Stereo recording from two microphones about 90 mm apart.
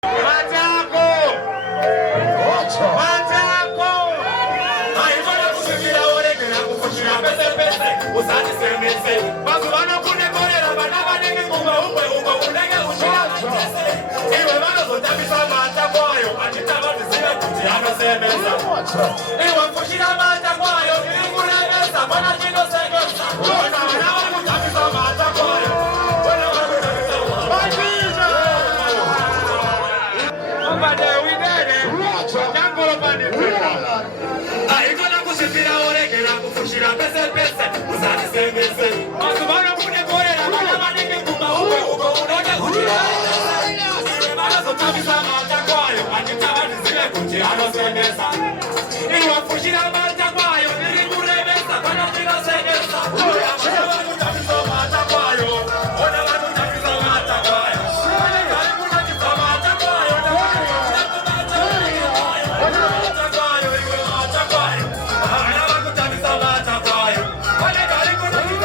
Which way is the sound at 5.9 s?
40° left (ahead or behind).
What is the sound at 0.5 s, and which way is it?
Music, 40° left (ahead or behind).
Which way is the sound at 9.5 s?
45° left (ahead or behind).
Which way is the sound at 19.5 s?
40° left (ahead or behind).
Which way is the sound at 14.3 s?
45° left (ahead or behind).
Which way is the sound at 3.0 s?
35° left (ahead or behind).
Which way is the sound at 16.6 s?
45° left (ahead or behind).